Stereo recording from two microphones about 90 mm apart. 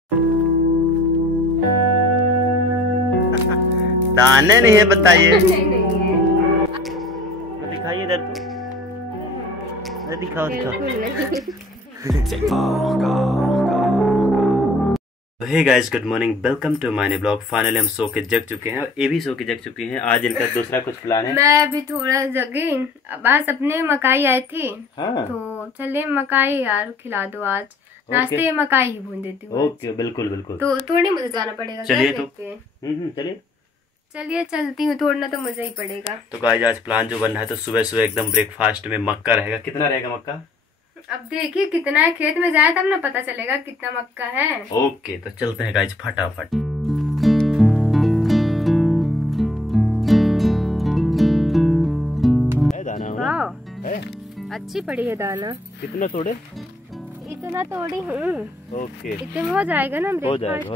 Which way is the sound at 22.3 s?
20° right (ahead or behind).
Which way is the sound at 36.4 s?
15° right (ahead or behind).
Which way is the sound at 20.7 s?
30° left (ahead or behind).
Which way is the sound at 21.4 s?
35° right (ahead or behind).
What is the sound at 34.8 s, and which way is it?
Speech, 5° left (ahead or behind).